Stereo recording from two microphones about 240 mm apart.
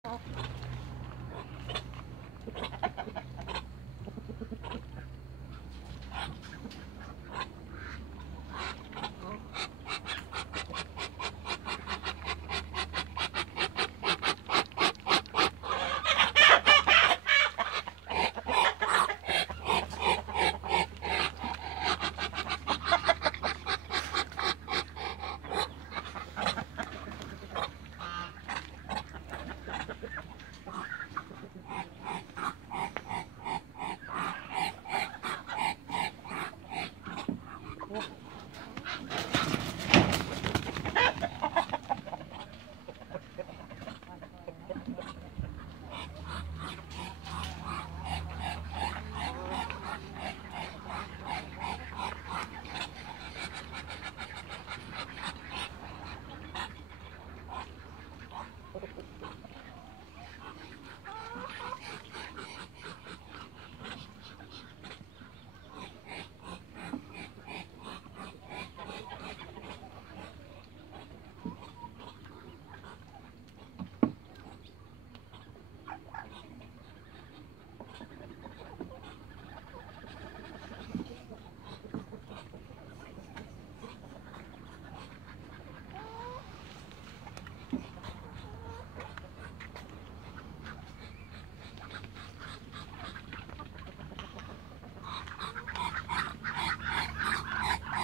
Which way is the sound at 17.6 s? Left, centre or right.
Centre.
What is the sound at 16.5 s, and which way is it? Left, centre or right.
Chicken, centre.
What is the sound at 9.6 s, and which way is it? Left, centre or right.
Pant, centre.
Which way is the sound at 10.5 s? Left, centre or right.
Right.